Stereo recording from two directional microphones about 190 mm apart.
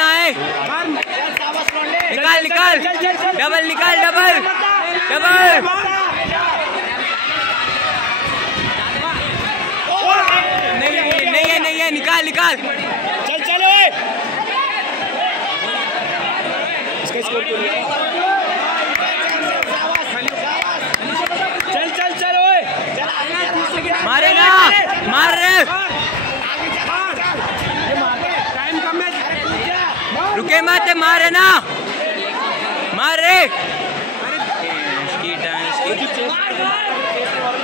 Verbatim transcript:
निकाल निकाल डबल निकाल डबल डबल नहीं नहीं है नहीं है निकाल निकाल चल चल चल चल चल मारे ना मार रहे रुके मत मारे ना मार रे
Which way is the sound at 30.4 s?
5° right (ahead or behind).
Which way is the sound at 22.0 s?
55° right (ahead or behind).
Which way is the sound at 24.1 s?
20° right (ahead or behind).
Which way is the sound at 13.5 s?
45° right (ahead or behind).